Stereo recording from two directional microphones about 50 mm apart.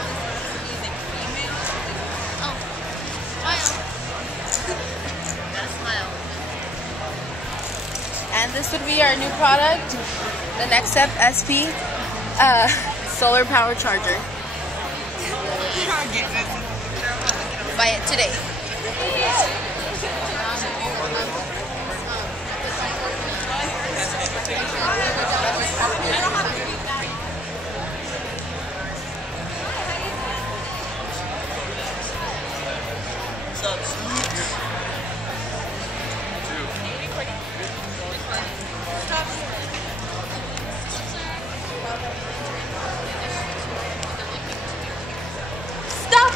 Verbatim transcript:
어, smile. Gotta smile. And this would be our new product. The next step, S P, uh, solar power charger. Buy it today. Stop.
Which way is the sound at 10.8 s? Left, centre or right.
Left.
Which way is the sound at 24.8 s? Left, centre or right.
Left.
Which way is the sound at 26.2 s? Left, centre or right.
Left.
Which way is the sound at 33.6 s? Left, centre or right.
Centre.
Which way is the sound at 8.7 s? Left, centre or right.
Left.